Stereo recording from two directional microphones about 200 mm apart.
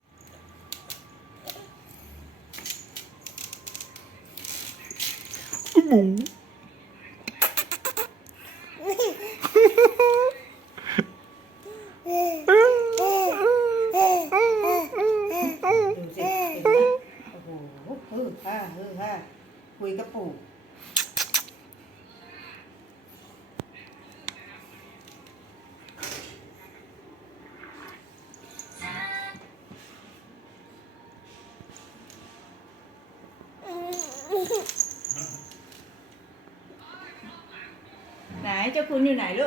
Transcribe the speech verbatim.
คุยกับปู่ไหนเจ้าคุณอยู่ไหนลูก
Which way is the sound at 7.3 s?
15° right (ahead or behind).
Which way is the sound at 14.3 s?
Centre (ahead or behind).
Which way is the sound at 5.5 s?
5° right (ahead or behind).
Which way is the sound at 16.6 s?
10° right (ahead or behind).